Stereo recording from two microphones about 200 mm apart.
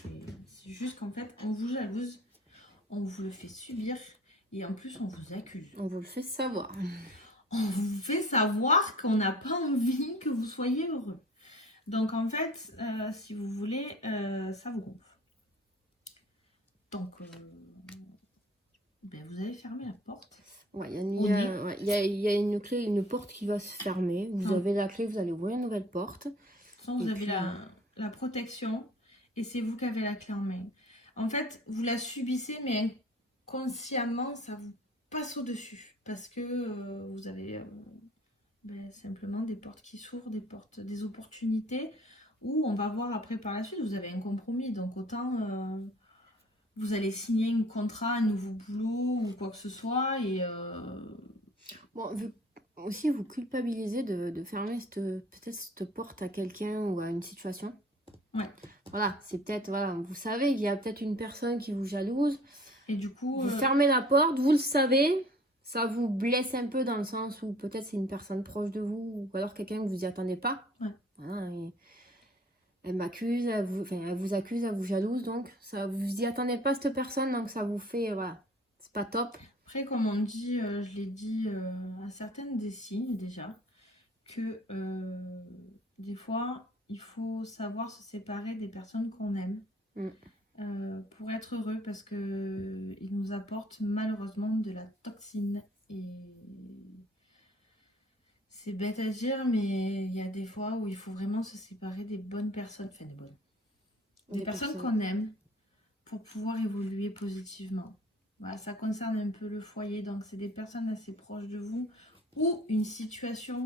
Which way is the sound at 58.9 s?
45° right (ahead or behind).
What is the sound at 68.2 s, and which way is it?
Speech, 50° right (ahead or behind).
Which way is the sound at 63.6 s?
45° right (ahead or behind).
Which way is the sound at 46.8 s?
35° left (ahead or behind).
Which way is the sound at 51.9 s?
45° right (ahead or behind).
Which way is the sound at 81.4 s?
35° left (ahead or behind).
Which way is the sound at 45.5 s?
35° left (ahead or behind).